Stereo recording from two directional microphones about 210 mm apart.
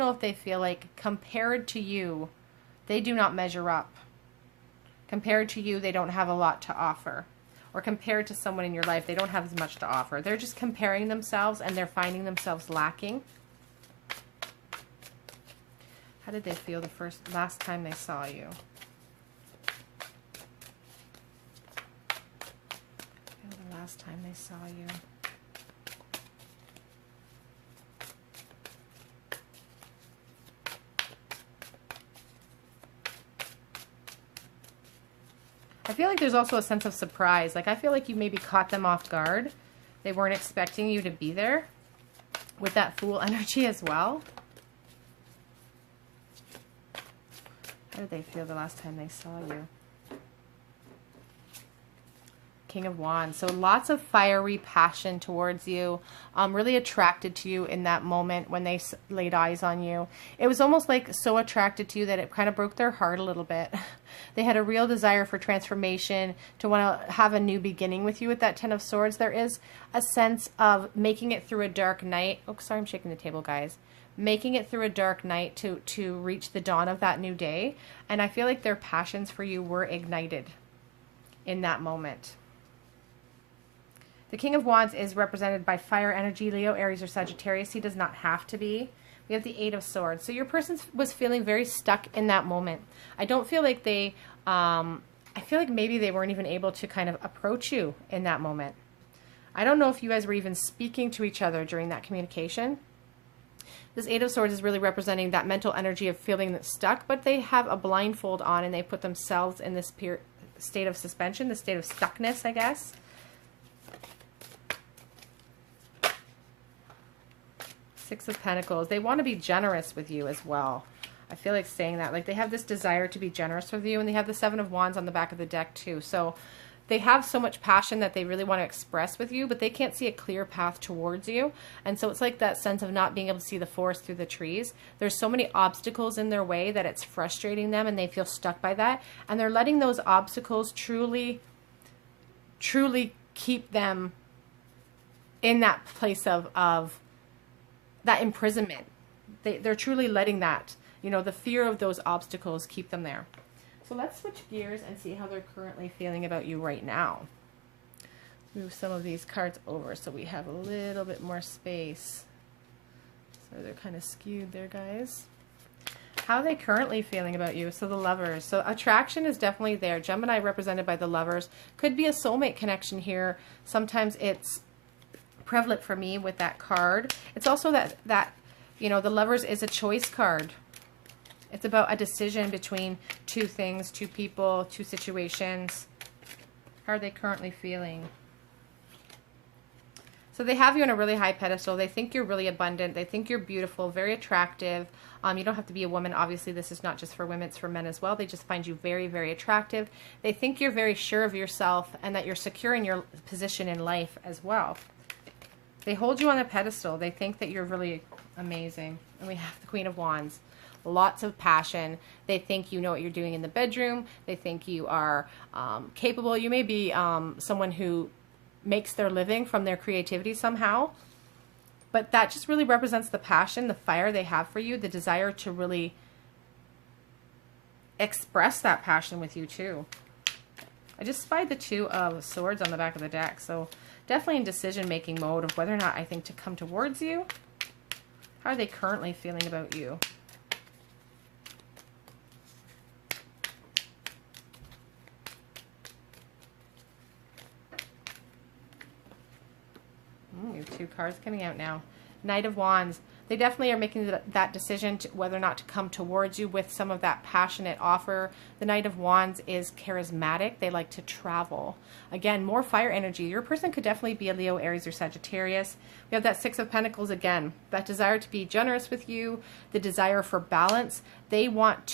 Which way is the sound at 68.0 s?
40° right (ahead or behind).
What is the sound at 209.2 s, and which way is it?
A woman's voice, 35° right (ahead or behind).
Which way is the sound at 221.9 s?
30° right (ahead or behind).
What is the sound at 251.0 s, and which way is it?
A woman's voice, 40° right (ahead or behind).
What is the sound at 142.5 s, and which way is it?
Speech, 40° right (ahead or behind).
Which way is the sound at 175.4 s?
40° right (ahead or behind).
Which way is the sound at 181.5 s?
40° right (ahead or behind).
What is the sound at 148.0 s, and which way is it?
Speech, 35° right (ahead or behind).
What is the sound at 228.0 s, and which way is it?
A woman's voice, 35° right (ahead or behind).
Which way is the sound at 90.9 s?
40° right (ahead or behind).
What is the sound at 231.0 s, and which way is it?
A woman's voice, 40° right (ahead or behind).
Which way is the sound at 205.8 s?
40° right (ahead or behind).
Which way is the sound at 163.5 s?
40° right (ahead or behind).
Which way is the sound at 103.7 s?
35° right (ahead or behind).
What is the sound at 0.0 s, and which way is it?
A woman's voice, 40° right (ahead or behind).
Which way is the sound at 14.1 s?
25° right (ahead or behind).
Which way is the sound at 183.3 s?
40° right (ahead or behind).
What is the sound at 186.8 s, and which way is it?
A woman's voice, 40° right (ahead or behind).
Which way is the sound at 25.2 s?
25° right (ahead or behind).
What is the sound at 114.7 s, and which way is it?
Shuffling cards, 25° right (ahead or behind).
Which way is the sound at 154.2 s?
55° right (ahead or behind).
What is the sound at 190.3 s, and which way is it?
A woman's voice, 35° right (ahead or behind).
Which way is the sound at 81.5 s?
40° right (ahead or behind).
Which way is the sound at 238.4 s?
40° right (ahead or behind).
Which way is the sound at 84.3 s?
40° right (ahead or behind).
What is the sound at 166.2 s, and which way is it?
Speech, 35° right (ahead or behind).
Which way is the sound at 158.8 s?
45° right (ahead or behind).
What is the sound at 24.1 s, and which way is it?
Speech, 40° right (ahead or behind).